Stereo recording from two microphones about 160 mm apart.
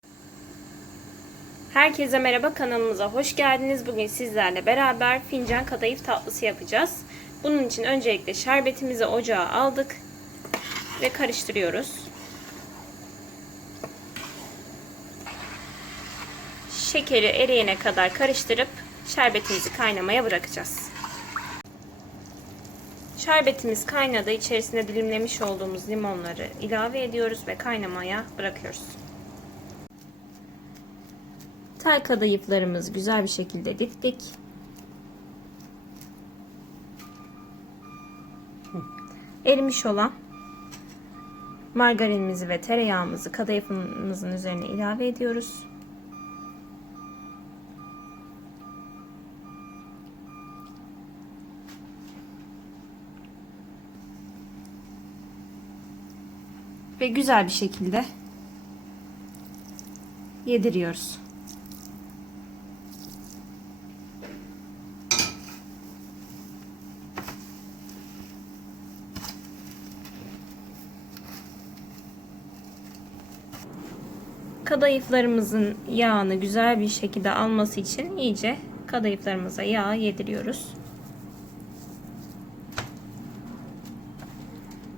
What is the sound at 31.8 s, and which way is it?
A woman's voice, 20° left (ahead or behind).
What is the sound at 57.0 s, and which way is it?
A woman's voice, 5° right (ahead or behind).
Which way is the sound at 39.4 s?
15° left (ahead or behind).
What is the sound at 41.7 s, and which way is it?
A woman's voice, 15° left (ahead or behind).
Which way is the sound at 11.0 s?
Centre (ahead or behind).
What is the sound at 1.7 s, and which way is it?
A woman's voice, centre (ahead or behind).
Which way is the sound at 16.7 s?
5° left (ahead or behind).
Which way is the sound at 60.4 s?
10° right (ahead or behind).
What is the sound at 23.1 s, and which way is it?
A woman's voice, 10° left (ahead or behind).